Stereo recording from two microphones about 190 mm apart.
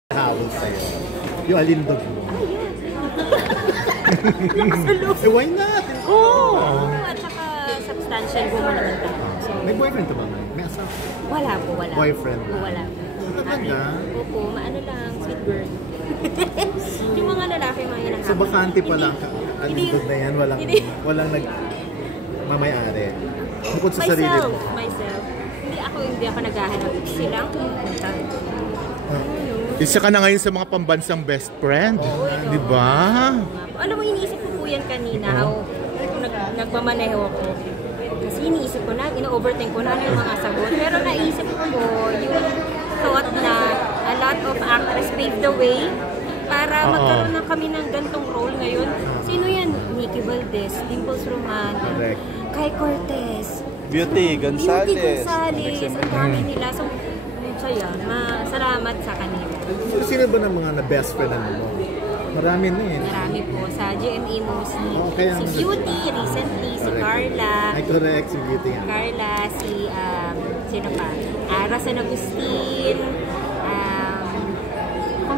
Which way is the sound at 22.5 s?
65° left (ahead or behind).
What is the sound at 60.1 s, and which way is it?
Speech, 65° left (ahead or behind).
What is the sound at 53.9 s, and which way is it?
Speech, 10° right (ahead or behind).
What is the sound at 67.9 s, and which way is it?
Speech, 70° left (ahead or behind).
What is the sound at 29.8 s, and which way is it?
Speech, 75° right (ahead or behind).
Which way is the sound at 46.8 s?
80° right.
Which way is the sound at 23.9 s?
65° left (ahead or behind).